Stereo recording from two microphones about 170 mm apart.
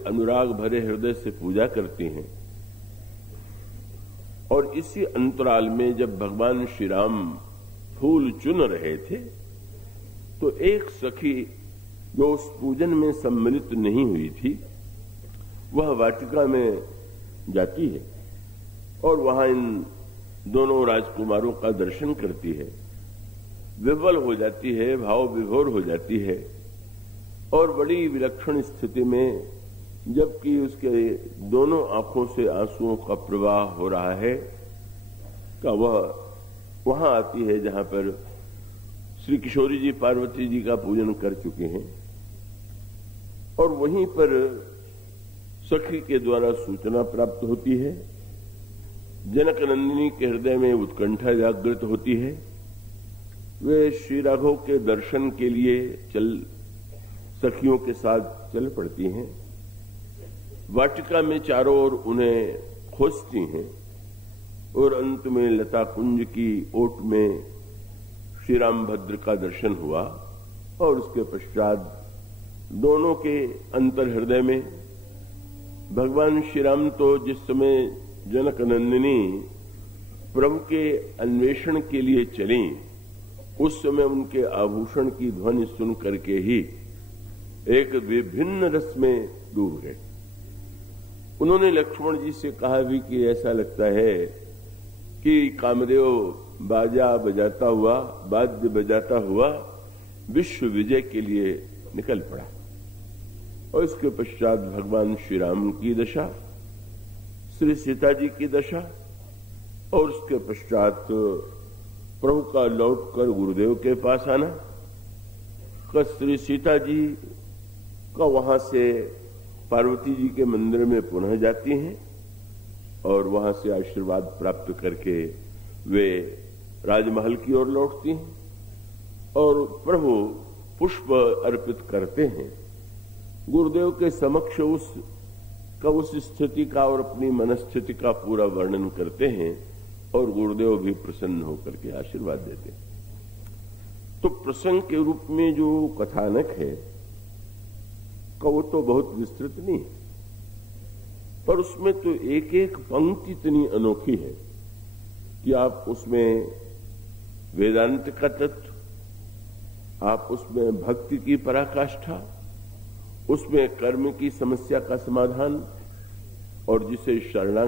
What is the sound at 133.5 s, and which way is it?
A man's voice, 40° right (ahead or behind).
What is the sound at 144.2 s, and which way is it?
A man's voice, 40° right (ahead or behind).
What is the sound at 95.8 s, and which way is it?
A man's voice, 40° right (ahead or behind).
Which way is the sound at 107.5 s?
40° right (ahead or behind).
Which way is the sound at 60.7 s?
45° right (ahead or behind).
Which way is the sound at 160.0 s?
40° right (ahead or behind).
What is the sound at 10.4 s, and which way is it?
A man's voice, 40° right (ahead or behind).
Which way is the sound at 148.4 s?
40° right (ahead or behind).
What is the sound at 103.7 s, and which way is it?
A man's voice, 40° right (ahead or behind).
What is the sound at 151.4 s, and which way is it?
A man's voice, 40° right (ahead or behind).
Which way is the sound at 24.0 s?
40° right (ahead or behind).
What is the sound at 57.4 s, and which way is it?
A man's voice, 40° right (ahead or behind).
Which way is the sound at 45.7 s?
40° right (ahead or behind).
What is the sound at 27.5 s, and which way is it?
A man's voice, 40° right (ahead or behind).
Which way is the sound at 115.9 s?
40° right (ahead or behind).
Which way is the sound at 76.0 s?
40° right (ahead or behind).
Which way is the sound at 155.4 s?
40° right (ahead or behind).